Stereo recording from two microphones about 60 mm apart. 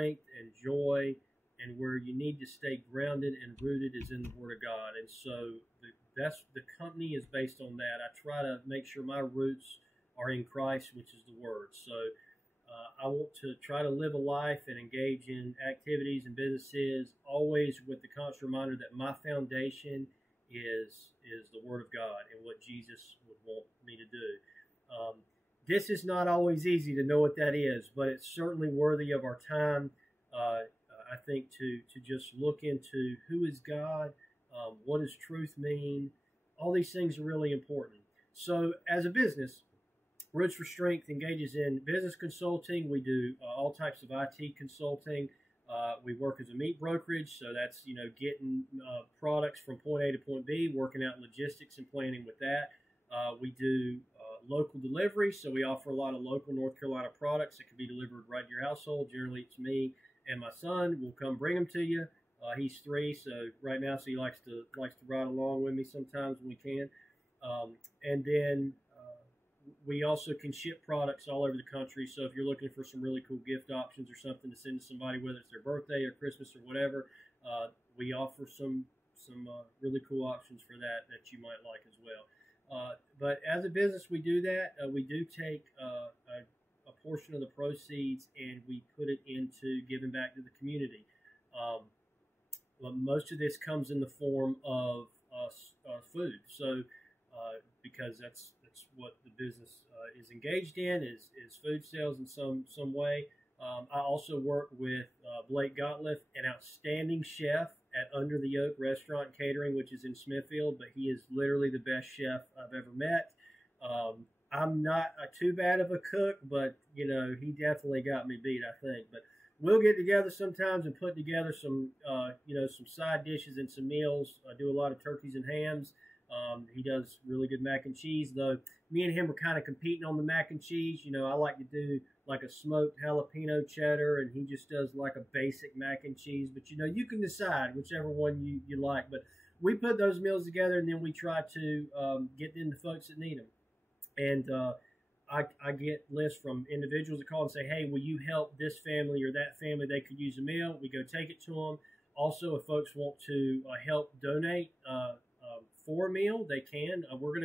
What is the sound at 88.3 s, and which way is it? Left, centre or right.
Speech, centre.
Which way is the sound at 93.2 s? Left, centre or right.
Centre.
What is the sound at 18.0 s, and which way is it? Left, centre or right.
Speech, centre.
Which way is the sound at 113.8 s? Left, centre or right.
Centre.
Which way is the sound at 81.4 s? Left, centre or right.
Centre.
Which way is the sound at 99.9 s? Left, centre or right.
Centre.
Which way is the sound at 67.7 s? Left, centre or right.
Centre.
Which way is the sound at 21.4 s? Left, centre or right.
Right.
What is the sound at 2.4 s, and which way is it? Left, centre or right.
Speech, centre.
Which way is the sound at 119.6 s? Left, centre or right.
Centre.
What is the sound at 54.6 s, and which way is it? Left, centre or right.
Speech, centre.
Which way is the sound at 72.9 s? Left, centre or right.
Centre.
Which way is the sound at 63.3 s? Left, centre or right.
Centre.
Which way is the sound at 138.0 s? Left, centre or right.
Right.